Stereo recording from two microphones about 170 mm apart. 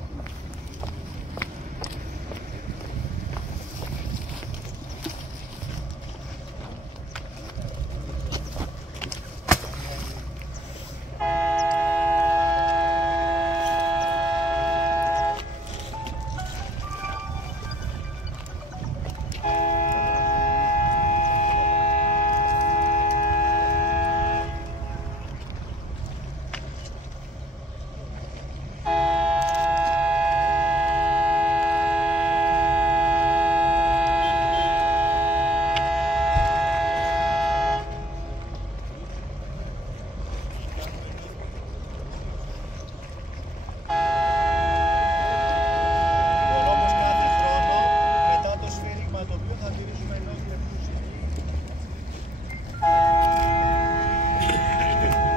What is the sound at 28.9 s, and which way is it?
Vehicle, 5° right (ahead or behind).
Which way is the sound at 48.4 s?
55° right (ahead or behind).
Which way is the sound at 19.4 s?
45° left (ahead or behind).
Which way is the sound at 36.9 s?
Centre (ahead or behind).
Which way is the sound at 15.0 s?
20° left (ahead or behind).